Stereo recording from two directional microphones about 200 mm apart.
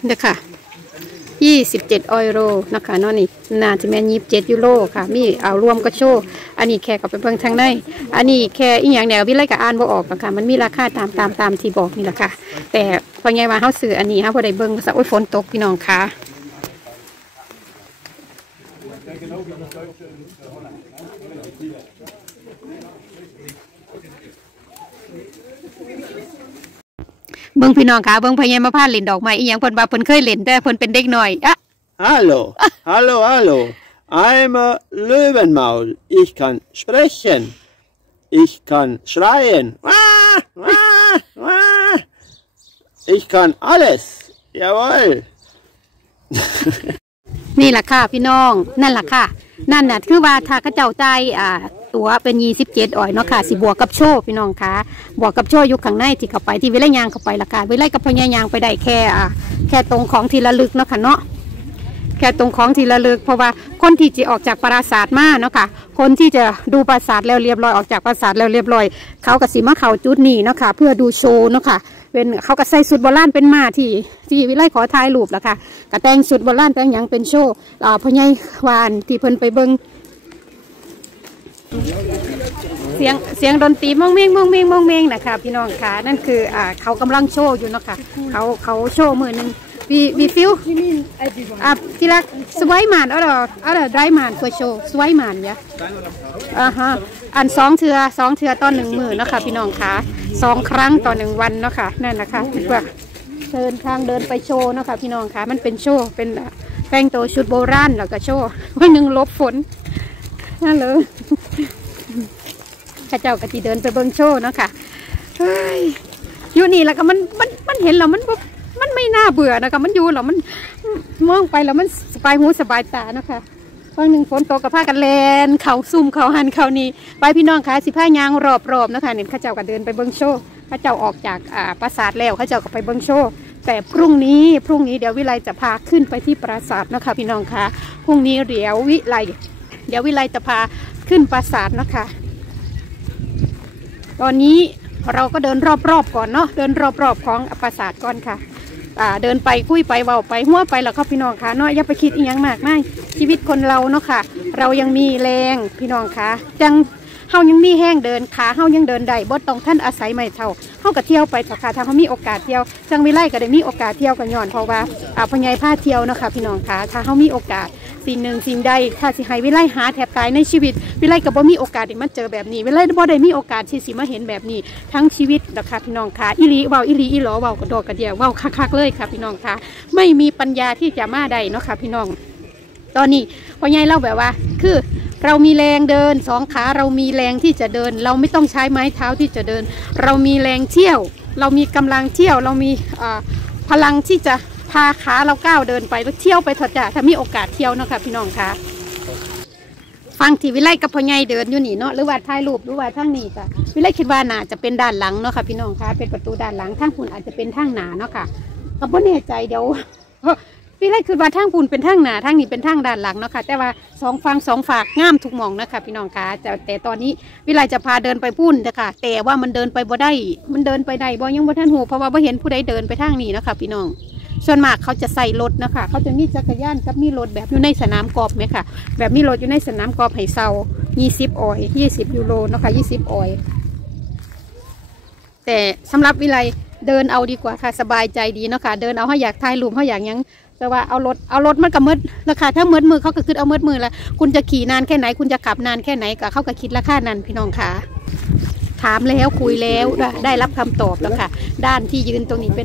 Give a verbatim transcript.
เด้อค่ะยี่สิบเจ็ดยูโรนะคะเนาะนี่น่าจะแม่นยี่สิบเจ็ดยูโรค่ะมีเอารวมก็โชว์อันนี้แค่กับไปเบิ่งทางในอันนี้แค่อีกอย่างแนววิไลกับอ่านบ่ออกนะคะมันมีราคาตามตามตามที่บอกนี่แหละค่ะแต่พอไงว่าเขาซื้ออันนี้เขาพอได้เบิ่งสักโอ้ยฝนตกพี่น้องค่ะเบิ่งพี่น้องค่ะเบิ่งพญามาพาเล่นดอกไม้อีหยังเพิ่นว่าเพิ่นเคยเล่นแต่เพิ่นเป็นเด็กน้อยอ่ะ Hallo Hallo Hallo Einmal Löwenmaul ich kann sprechen ich kann schreien ich kann alles jawohl นี่แหละค่ะพี่น้องนั่นแหละค่ะนั่นน่ะคือว่าถ้าเขาเจ้าใจอ่าตัวเป็นยี่สิบเจ็ดอ่อยเนาะค่ะสิบวกกับโชว์พี่น้องค่ะบวกกับโชว์ยุคข้างในที่เข้าไปที่วิไลยางเข้าไปละค่ะวิไลกับพญายางไปได้แค่อ่าแค่ตรงของทีละลึกเนาะค่ะเนาะแค่ตรงของทีละลึกเพราะว่าคนที่จะออกจากปราสาทมาเนาะค่ะคนที่จะดูปราสาทแล้วเรียบร้อยออกจากปราสาทแล้วเรียบร้อยเขากระสีมาเขาจุดนี้เนาะค่ะเพื่อดูโชว์เนาะค่ะเป็นเขาก็ใส่ชุดโบราณเป็นมาที่ที่วิไลขอถ่ายรูปละค่ะกระแต่งชุดโบราณแต่งอย่างเป็นโชว์อ่าพญายวานที่เพิ่นไปเบิ้งเสียงเสียงดนตรีมองเมงมองเมงมองเมงนะคะพี่น้องค่ะนั่นคืออ่าเขากำลังโชว์อยู่เนาะค่ะเขาเขาโชว์มือหนึ่งวีวีฟิลอ่ะที่รักสวยมันอ๋ออ๋อได้มันตัวโชว์สวยมันเนี่ยอ่าฮะอันสองเทือสองเทือต่อหนึ่งมือเนาะค่ะพี่น้องค่ะสองครั้งต่อหนึ่งวันเนาะค่ะนั่นนะคะถือว่าเดินทางเดินไปโชว์เนาะค่ะพี่น้องค่ะมันเป็นโชว์เป็นแป้งโตชุดโบราณแล้วก็โชว์วันหนึ่งลบฝนนั่นเลยข้าเจ้ากะทิเดินไปเบิ้งโชว์เนาะค่ะอยู่นี่แล้วก็มันมันมันเห็นแล้วมันมันไม่น่าเบื่อนะคะมันอยู่แล้วมันมองไปแล้วมันสบายหูสบายตาเนาะค่ะฟังหนึ่งฝนตกกับผ้ากันแลนเขาซุ่มเขาหันเขานี่ไปพี่น้องค่ะสิผ้ายางรอบๆนะคะเนี่ยข้าเจ้าก็เดินไปเบิ้งโชว์ข้าเจ้าออกจากอ่าปราสาทแล้วข้าเจ้าก็ไปเบิ้งโชว์แต่พรุ่งนี้พรุ่งนี้เดี๋ยววิไลจะพาขึ้นไปที่ปราสาทนะคะพี่น้องค่ะพรุ่งนี้เดี๋ยววิไลเดี๋ยววิไลจะพาขึ้นปราสาทนะคะตอนนี้เราก็เดินรอบๆก่อนเนาะเดินรอบๆของปราสาทก่อนค่ะอ่าเดินไปคุยไปเว้าไปหัวไปแล้วครับพี่น้องค่ะเนาะอย่าไปคิดอีกอย่างมากมายชีวิตคนเราเนาะค่ะเรายังมีแรงพี่น้องค่ะยังเฮายังมีแห้งเดินขาเฮายังเดินได้บ่ต้องท่านอาศัยไม่เท่าเฮาก็เที่ยวไปค่ะถ้าเขามีโอกาสเที่ยวจังวิไลก็ได้มีโอกาสเที่ยวกันย้อนเพราะว่าอ่าพญายพาเที่ยวเนาะค่ะพี่น้องค่ะถ้าเฮามีโอกาสสิ่งหนึ่งสิ่งใดถ้าสิให้วิไลหาแทบตายในชีวิตวิไลก็บ่มีโอกาสได้มาเจอแบบนี้วิไลบ่ได้มีโอกาสที่สิมาเห็นแบบนี้ทั้งชีวิตนะคะพี่น้องค่ะอีหลีเว้าอีหลีอีหลอเว้ากระดอกกระเดียวเว้าคักๆเลยค่ะพี่น้องค่ะไม่มีปัญญาที่จะมาได้เนาะค่ะพี่น้องตอนนี้พญายเล่าแบบว่าคือเรามีแรงเดินสองขาเรามีแรงที่จะเดินเราไม่ต้องใช้ไม้เท้าที่จะเดินเรามีแรงเที่ยวเรามีกำลังเที่ยวเรามีพลังที่จะพาขาเราก้าวเดินไปแล้วเที่ยวไปถอดจ่าถ้ามีโอกาสเที่ยวเนาะค่ะพี่น้องค่ะฟังที่วิไลกับพ่อใหญ่เดินอยู่นี่เนาะหรือว่าถ่ายรูปหรือว่าทั้งนี้จ้ะวิไลคิดว่าน่าจะเป็นด้านหลังเนาะค่ะพี่น้องค่ะเป็นประตูด้านหลังทางคุณอาจจะเป็นทางหน้าเนาะค่ะก็ไม่แน่ใจเดี๋ยววิไลคิดว่าทางคุณเป็นทางหน้าทางนี้เป็นทางด้านหลังเนาะค่ะแต่ว่าสองฝั่งสองฝากงามทุกหม่องนะคะพี่น้องค่ะแต่แต่ตอนนี้วิไลจะพาเดินไปพุ่นนะคะแต่ว่ามันเดินไปบ่ได้มันเดินไปได้บ่ยังบ่ทันหูเพราะว่าบ่เห็นผู้ใดเดินไปทางนี้นะคะพี่น้องส่วนมากเขาจะใส่รถนะคะเขาจะมีจักรยานกับมีรถแบบอยู่ในสนามกอล์ฟไหมค่ะแบบมีรถอยู่ในสนามกอล์ฟให้เซายี่สิบออยยี่สิบยูโรนะคะยี่สิบออยแต่สำหรับวิไลเดินเอาดีกว่าค่ะสบายใจดีเนาะค่ะเดินเอาเขาอยากถ่ายรูปเขาอยากยังแต่ว่าเอารถเอารถมันก็มืดราคาถ้ามืดมือเขาก็คือเอามืดมือแล้วคุณจะขี่นานแค่ไหนคุณจะขับนานแค่ไหนก็เขาก็คิดราคานั้นพี่น้องค่ะถามแล้วคุยแล้วได้รับคำตอบแล้วค่ะด้านที่ยืนตรงนี้เป็น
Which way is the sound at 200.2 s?
5° right (ahead or behind).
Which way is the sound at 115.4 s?
5° left (ahead or behind).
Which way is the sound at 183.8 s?
5° right (ahead or behind).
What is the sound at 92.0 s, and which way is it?
Speech, 15° left (ahead or behind).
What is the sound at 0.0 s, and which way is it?
Speech, centre (ahead or behind).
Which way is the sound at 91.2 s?
45° left (ahead or behind).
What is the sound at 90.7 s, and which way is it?
Speech, 30° left (ahead or behind).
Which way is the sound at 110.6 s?
10° right (ahead or behind).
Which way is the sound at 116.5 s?
10° left (ahead or behind).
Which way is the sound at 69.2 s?
15° right (ahead or behind).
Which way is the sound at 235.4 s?
Centre (ahead or behind).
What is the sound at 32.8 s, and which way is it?
Speech, 25° left (ahead or behind).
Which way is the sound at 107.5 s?
5° right (ahead or behind).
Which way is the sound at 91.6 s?
10° left (ahead or behind).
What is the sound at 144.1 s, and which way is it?
Speech, 10° left (ahead or behind).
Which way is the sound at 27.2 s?
Centre (ahead or behind).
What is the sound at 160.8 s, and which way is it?
A woman's voice, 10° left (ahead or behind).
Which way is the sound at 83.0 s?
5° left (ahead or behind).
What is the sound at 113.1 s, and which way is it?
Speech, 5° right (ahead or behind).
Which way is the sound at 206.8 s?
5° left (ahead or behind).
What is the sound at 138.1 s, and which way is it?
Speech, 5° left (ahead or behind).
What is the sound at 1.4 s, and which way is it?
Speech, centre (ahead or behind).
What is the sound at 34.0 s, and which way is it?
Speech, 25° left (ahead or behind).